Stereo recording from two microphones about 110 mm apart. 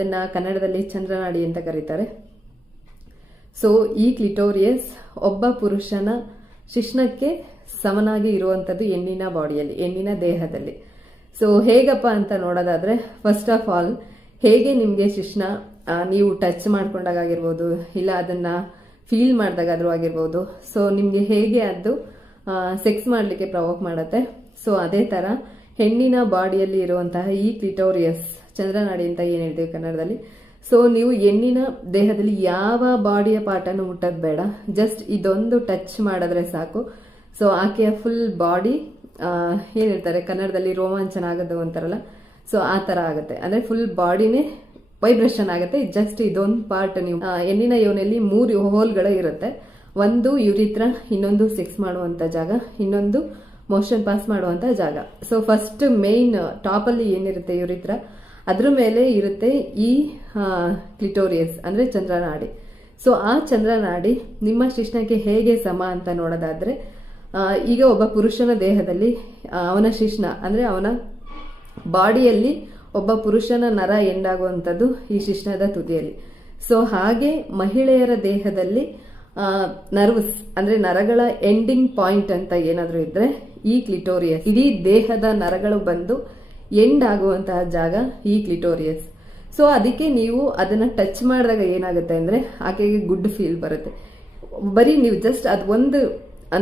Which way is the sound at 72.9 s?
20° right (ahead or behind).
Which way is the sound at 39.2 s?
20° right (ahead or behind).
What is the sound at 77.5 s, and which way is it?
A woman's voice, 25° right (ahead or behind).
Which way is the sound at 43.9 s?
25° right (ahead or behind).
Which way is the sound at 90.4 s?
20° right (ahead or behind).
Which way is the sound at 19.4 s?
15° right (ahead or behind).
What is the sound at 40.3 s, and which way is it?
Speech, 15° right (ahead or behind).